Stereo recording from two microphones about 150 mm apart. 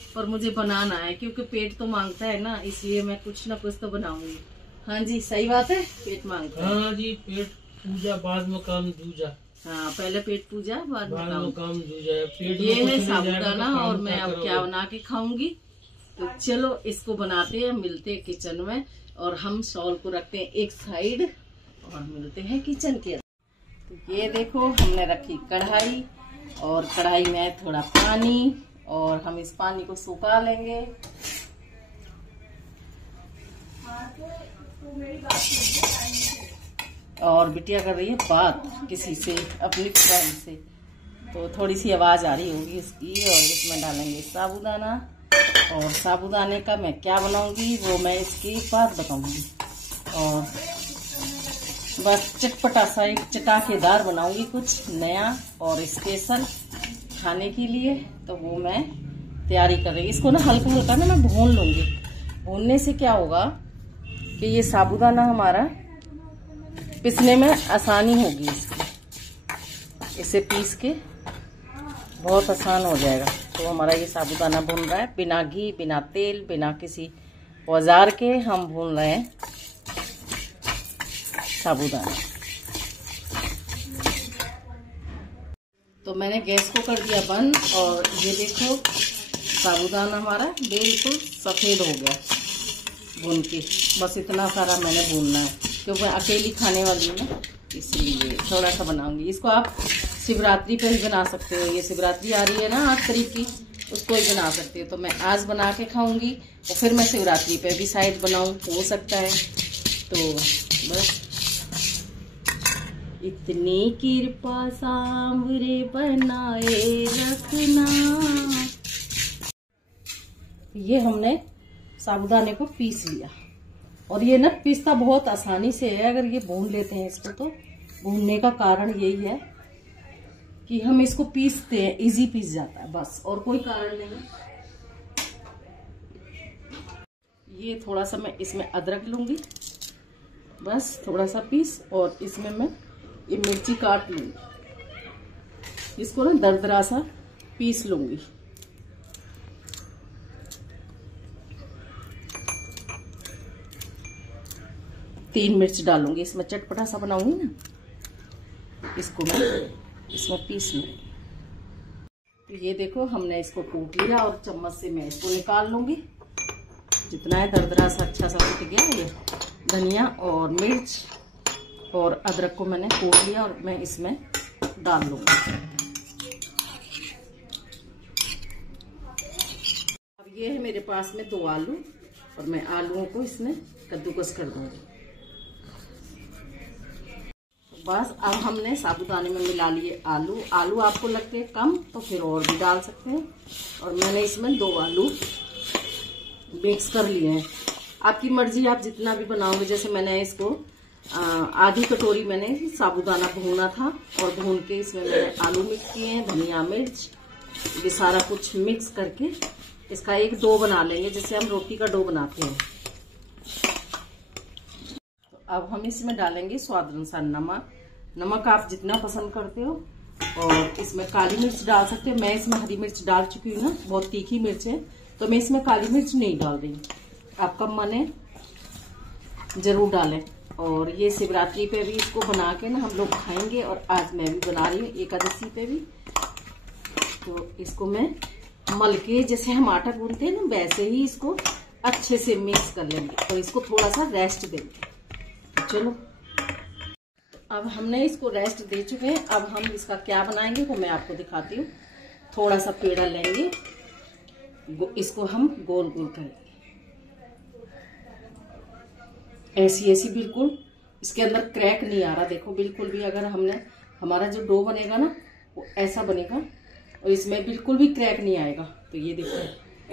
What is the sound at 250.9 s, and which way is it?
A woman's voice, 45° right (ahead or behind).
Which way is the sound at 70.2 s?
10° right (ahead or behind).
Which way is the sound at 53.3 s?
40° right (ahead or behind).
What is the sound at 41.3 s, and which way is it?
A woman's voice, 45° right (ahead or behind).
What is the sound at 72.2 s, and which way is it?
Speech, 15° right (ahead or behind).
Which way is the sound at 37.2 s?
55° right (ahead or behind).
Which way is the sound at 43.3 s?
Centre (ahead or behind).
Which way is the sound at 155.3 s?
30° right (ahead or behind).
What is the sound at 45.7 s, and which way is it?
Cutlery, 55° right (ahead or behind).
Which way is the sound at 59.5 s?
45° right (ahead or behind).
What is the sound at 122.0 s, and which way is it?
A woman's voice, 55° right (ahead or behind).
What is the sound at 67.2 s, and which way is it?
A woman's voice, 10° right (ahead or behind).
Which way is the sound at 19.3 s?
5° left (ahead or behind).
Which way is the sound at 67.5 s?
Centre (ahead or behind).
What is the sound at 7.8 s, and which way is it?
Speech, 10° left (ahead or behind).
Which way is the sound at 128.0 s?
45° right (ahead or behind).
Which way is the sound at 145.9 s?
35° right (ahead or behind).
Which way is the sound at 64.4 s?
5° left (ahead or behind).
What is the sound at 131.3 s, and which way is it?
A woman's voice, 55° right (ahead or behind).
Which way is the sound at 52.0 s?
45° right (ahead or behind).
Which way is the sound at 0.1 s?
10° right (ahead or behind).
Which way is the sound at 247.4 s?
40° right (ahead or behind).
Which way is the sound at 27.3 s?
60° right (ahead or behind).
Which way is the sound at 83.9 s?
Centre (ahead or behind).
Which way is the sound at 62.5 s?
40° right (ahead or behind).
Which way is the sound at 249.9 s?
35° right (ahead or behind).